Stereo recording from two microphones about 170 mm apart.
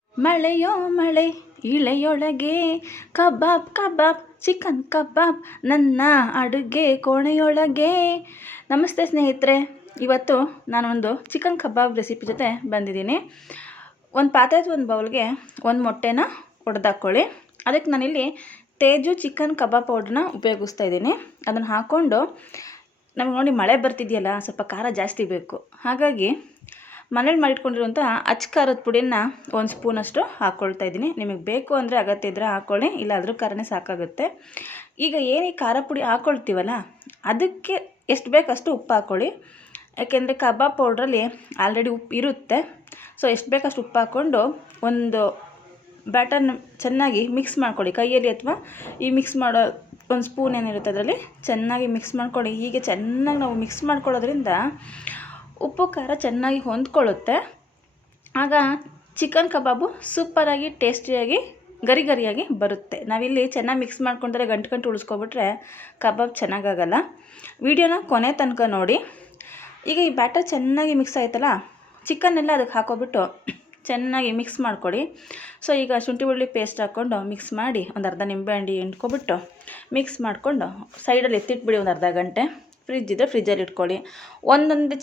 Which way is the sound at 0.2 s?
10° left (ahead or behind).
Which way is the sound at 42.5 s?
15° left (ahead or behind).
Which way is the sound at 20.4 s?
25° left (ahead or behind).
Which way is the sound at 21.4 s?
15° left (ahead or behind).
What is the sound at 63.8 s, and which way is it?
Speech, 5° left (ahead or behind).